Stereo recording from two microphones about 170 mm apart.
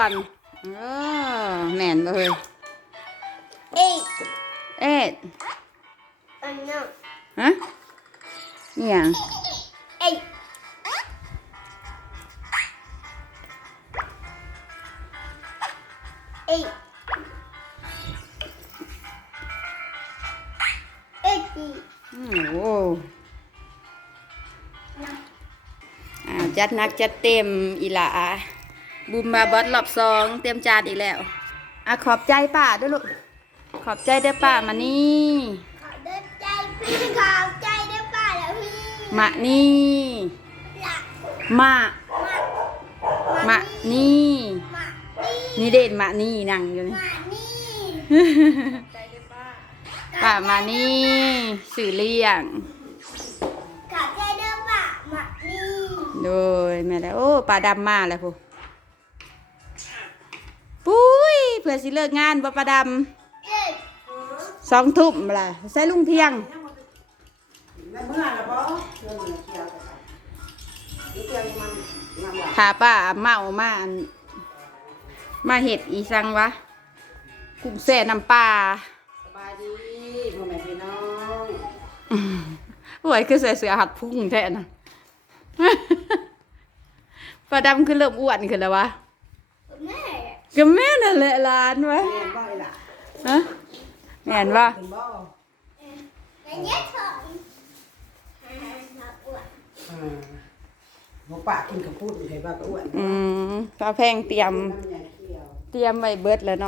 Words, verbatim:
ก่อนเออแม่นเลยเอ็ดเอ็ดอันนั้นฮะเนี่ยเอ็ดเอ็ดเอ็ดโอ้อ่าจัดนักจัดเต็มอีหล่าบุมมาบอสรอบสองเตรียมจานอีกแล้วอ่ะขอบใจป้าด้วยลูกขอบใจเด้อป้ามานี่ขอบใจพี่ขอบใจเด้อป้าแล้วพี่มานี่มามานี่นี่เด่นมานี่นั่งอยู่นี่ป้ามานี่สื่อเลี้ยงขอบใจเด้อป้ามานี่โดยแม่แล้วโอ้ป้าดำมาแล้วพูปุ้ยเผื่อสิเลิกงานบ่ประดำสองทุ่มล่ะใส่ลุงเพียงถาป้าเมามามาเห็ดอีสังวะกุ้งแซ่น้ำปลาสบายดีพ่อแม่พี่น้องโอ้ยคือใส่เสื้อหัดพุ่งแท้น่ะประดำคือเริ่มอ้วนขึ้นแล้ววะก็แม่นั่นแหละร้านวะฮะแม่นว่าหมูป่ากินข้าวปุ้นเห็นว่าก็อ้วนอืมปลาแพงเตรียมเตรียมไว้เบิดแล้วเนาะ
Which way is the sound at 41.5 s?
5° right (ahead or behind).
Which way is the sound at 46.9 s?
50° left (ahead or behind).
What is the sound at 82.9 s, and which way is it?
A woman's voice, 5° left (ahead or behind).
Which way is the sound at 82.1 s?
5° left (ahead or behind).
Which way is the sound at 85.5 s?
Centre (ahead or behind).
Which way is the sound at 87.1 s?
Centre (ahead or behind).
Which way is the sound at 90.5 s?
Centre (ahead or behind).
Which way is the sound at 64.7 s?
5° right (ahead or behind).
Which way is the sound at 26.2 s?
Centre (ahead or behind).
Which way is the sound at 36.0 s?
Centre (ahead or behind).